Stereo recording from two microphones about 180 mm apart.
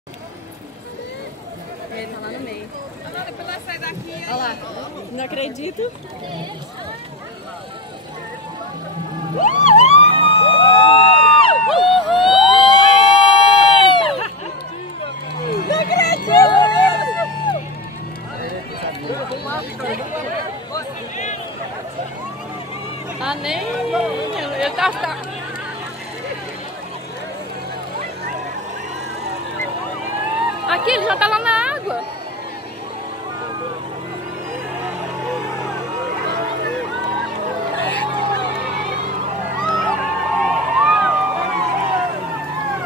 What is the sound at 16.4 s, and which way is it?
Music, 25° left (ahead or behind).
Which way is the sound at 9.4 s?
45° left (ahead or behind).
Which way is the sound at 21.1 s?
40° left (ahead or behind).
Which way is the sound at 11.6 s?
Centre (ahead or behind).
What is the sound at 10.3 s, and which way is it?
Emergency vehicle, 30° left (ahead or behind).